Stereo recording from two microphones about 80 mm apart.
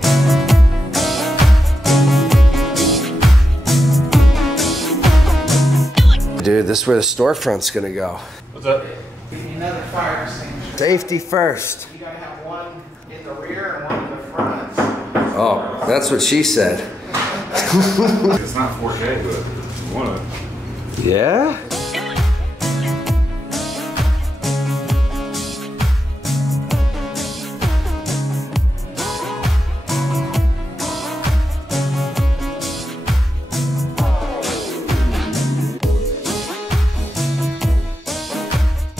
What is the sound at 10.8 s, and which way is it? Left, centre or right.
A man's voice, left.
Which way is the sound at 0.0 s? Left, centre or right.
Centre.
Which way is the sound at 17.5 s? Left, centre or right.
Centre.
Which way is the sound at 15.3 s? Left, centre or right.
Centre.